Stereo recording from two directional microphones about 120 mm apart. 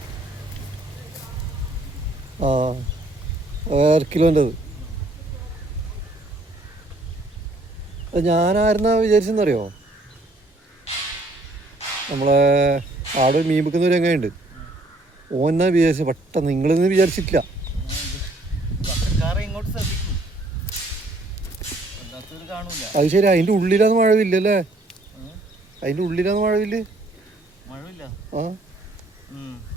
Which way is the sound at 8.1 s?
70° right (ahead or behind).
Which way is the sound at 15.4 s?
90° right.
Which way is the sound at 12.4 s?
80° right.